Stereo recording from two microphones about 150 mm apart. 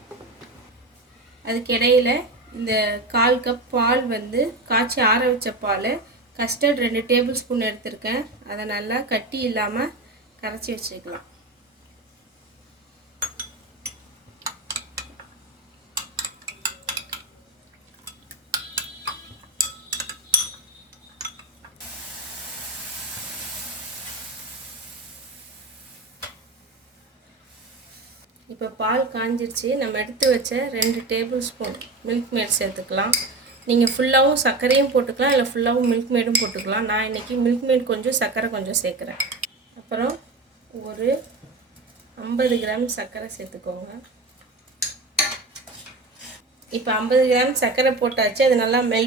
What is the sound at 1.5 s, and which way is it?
A woman's voice, 90° right.